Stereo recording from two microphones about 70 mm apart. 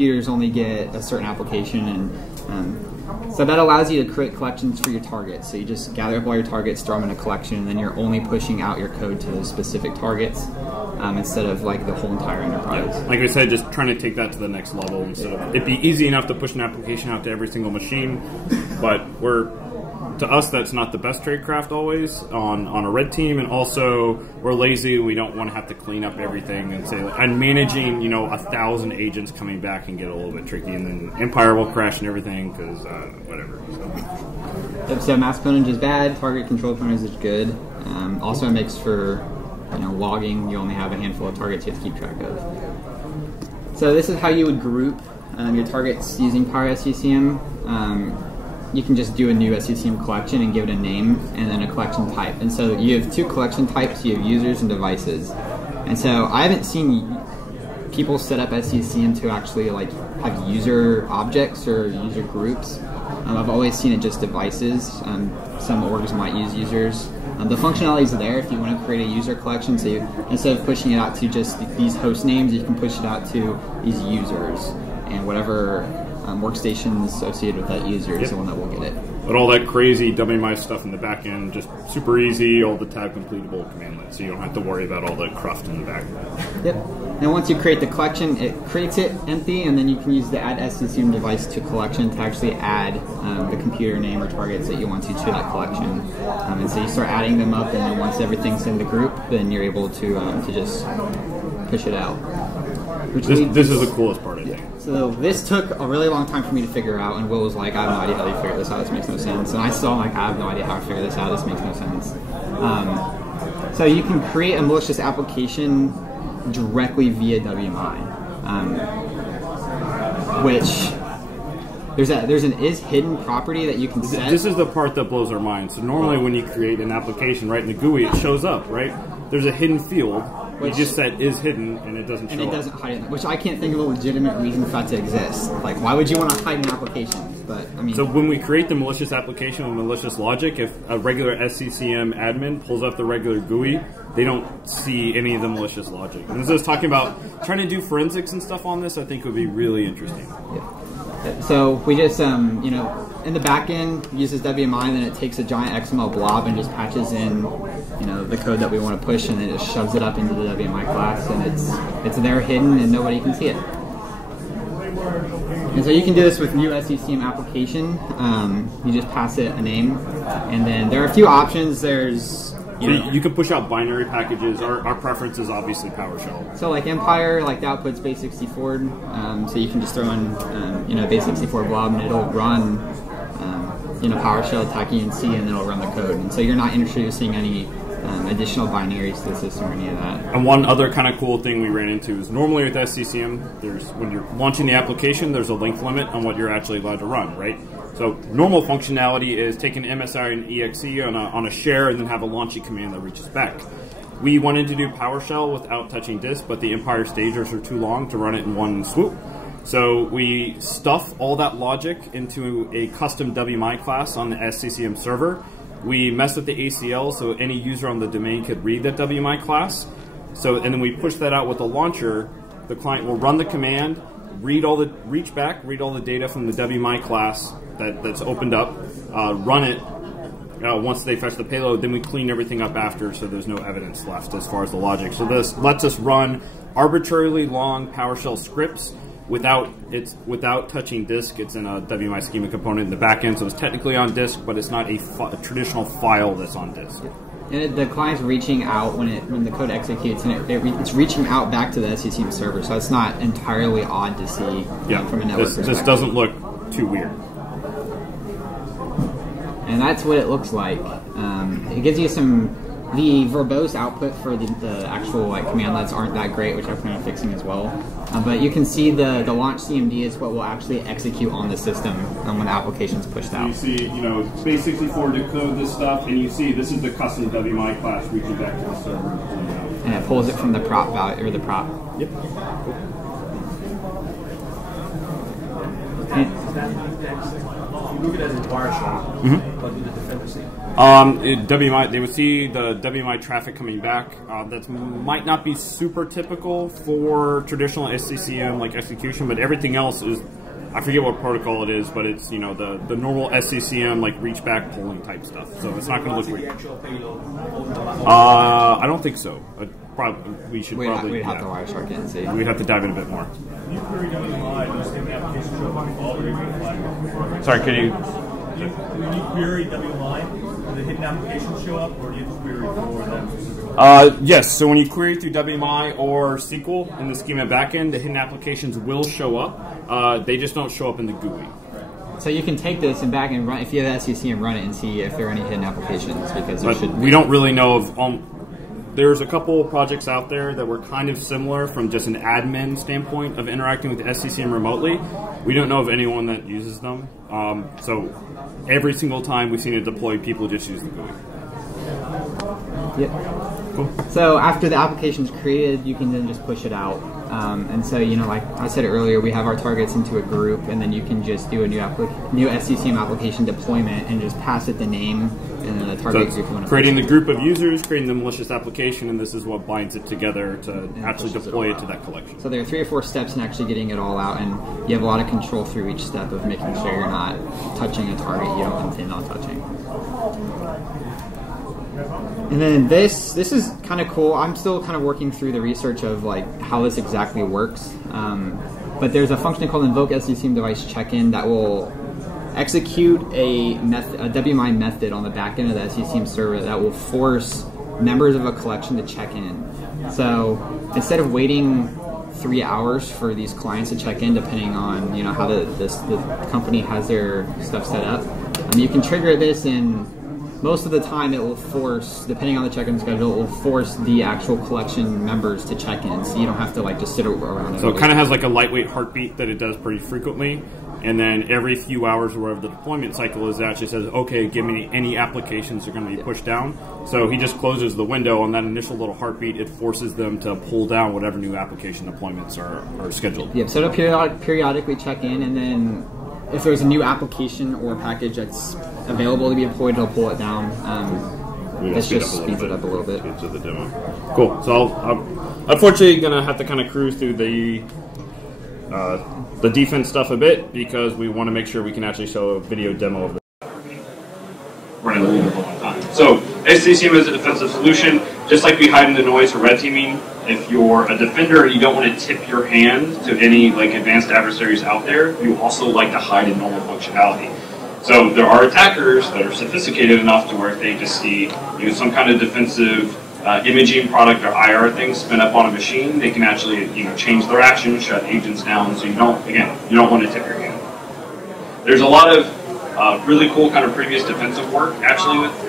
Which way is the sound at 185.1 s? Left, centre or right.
Centre.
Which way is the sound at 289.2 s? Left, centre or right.
Right.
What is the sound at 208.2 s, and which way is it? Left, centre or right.
Speech, right.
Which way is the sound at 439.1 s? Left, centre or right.
Centre.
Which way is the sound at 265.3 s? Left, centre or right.
Centre.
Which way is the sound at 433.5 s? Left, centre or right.
Centre.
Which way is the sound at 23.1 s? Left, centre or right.
Right.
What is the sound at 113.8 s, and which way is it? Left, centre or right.
Speech, centre.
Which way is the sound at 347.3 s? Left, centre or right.
Right.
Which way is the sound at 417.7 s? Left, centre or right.
Right.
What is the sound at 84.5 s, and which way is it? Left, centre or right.
A man's voice, right.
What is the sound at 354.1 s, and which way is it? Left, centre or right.
Speech, centre.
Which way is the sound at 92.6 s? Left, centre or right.
Centre.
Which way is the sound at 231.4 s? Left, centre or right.
Right.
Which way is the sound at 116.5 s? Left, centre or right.
Centre.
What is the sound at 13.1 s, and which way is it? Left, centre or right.
Speech, right.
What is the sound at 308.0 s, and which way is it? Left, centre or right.
A man's voice, right.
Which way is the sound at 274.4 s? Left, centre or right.
Left.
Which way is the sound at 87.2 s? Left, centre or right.
Centre.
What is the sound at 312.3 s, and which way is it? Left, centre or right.
A man's voice, right.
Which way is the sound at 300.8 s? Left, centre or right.
Right.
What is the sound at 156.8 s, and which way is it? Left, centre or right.
Speech, centre.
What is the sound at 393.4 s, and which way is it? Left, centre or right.
Speech, centre.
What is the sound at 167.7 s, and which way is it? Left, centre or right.
Speech, centre.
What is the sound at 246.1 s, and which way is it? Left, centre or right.
Speech, right.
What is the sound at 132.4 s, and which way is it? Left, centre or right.
Speech, centre.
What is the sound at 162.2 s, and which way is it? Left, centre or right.
Speech, centre.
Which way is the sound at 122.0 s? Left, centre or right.
Centre.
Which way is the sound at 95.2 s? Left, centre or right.
Centre.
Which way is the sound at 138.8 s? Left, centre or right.
Right.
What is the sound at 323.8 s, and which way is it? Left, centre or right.
Speech, right.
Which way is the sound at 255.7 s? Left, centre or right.
Right.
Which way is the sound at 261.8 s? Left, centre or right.
Centre.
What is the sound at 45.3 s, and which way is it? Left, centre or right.
Speech, centre.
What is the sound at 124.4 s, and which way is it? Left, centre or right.
Speech, right.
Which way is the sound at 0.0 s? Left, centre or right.
Centre.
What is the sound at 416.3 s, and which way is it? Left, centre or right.
Speech, centre.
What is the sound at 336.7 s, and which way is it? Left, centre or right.
Speech, right.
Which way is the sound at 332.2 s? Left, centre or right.
Centre.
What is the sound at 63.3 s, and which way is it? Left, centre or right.
Speech, centre.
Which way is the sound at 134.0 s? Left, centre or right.
Centre.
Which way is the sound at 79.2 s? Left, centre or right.
Right.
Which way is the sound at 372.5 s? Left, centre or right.
Centre.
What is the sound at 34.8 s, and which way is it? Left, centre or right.
Speech, centre.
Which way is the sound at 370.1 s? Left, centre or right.
Right.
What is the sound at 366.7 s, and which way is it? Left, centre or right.
Speech, right.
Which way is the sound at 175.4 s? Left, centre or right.
Right.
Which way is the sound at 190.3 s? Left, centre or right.
Right.